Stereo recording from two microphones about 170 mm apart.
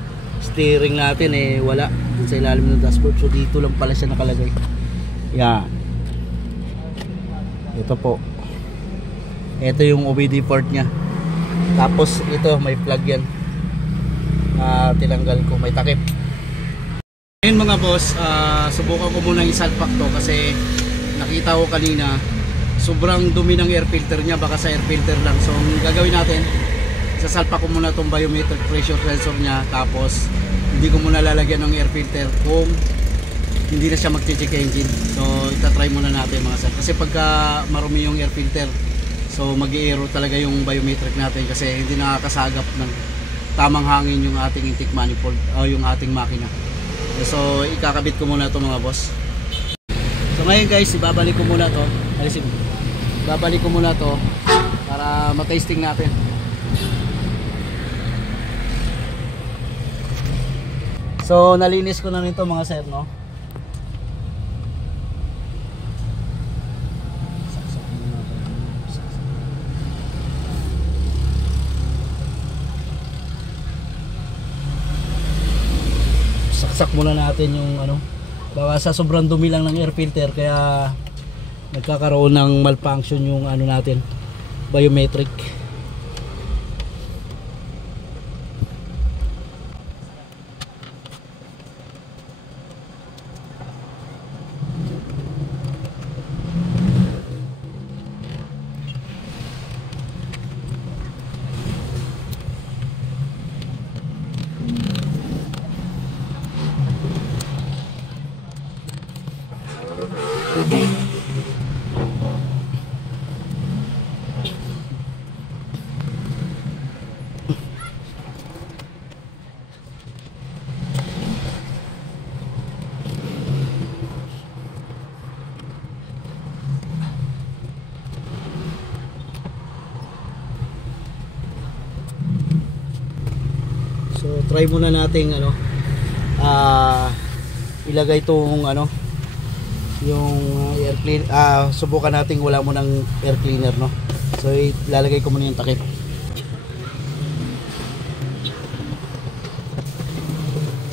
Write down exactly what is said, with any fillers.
steering natin eh wala sa ilalim ng dashboard, so dito lang pala siya nakalagay. Yan, ito po, ito yung O B D port nya. Tapos ito may plug yan na uh, tinanggal ko, may takip. Ngayon mga boss, uh, subukan ko muna i-salpak to kasi nakita ko kanina sobrang dumi ng air filter nya, baka sa air filter lang. So ang gagawin natin, sasalpak ko muna itong biometric pressure sensor nya, tapos hindi ko muna lalagyan ng air filter kung hindi na siya mag-check engine. So itatry muna natin mga sir, kasi pagka marumi yung air filter, so mag-i-aero talaga yung biometric natin kasi hindi nakakasagap ng tamang hangin yung ating intake manifold o yung ating makina. So ikakabit ko muna ito mga boss. So ngayon guys, ibabalik ko muna to. Alisin. Babalik ko muna to para ma-testing natin. So nalinis ko na nito mga sir, no? Saksak muna natin yung ano, baka sa sobrang dumi lang ng air filter kaya nagkakaroon ng malfunction yung ano natin, biometric. So try muna nating ano, uh, ilagay itong ano, yung air clean, uh, subukan nating wala mo ng air cleaner, no. So ilalagay ko muna yung takip.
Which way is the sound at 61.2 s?
15° left (ahead or behind).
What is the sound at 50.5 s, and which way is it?
Speech, 60° left (ahead or behind).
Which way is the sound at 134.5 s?
45° left (ahead or behind).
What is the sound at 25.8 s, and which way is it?
Speech, 10° left (ahead or behind).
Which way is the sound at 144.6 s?
20° left (ahead or behind).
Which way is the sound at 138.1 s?
30° left (ahead or behind).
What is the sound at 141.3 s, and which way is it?
Speech, 25° left (ahead or behind).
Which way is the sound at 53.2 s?
30° left (ahead or behind).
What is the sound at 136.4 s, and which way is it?
Speech, 30° left (ahead or behind).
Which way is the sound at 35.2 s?
5° left (ahead or behind).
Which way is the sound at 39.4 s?
10° left (ahead or behind).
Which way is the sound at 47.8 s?
10° left (ahead or behind).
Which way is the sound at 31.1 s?
10° left (ahead or behind).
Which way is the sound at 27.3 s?
10° left (ahead or behind).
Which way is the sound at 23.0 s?
10° left (ahead or behind).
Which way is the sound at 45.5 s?
15° left (ahead or behind).